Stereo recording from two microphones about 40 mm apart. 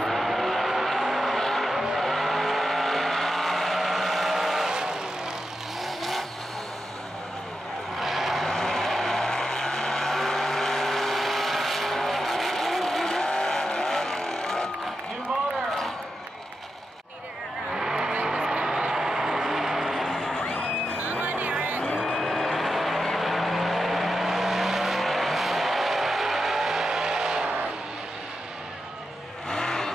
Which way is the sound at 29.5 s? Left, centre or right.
Centre.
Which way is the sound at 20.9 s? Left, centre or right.
Right.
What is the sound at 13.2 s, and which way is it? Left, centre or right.
Vehicle, centre.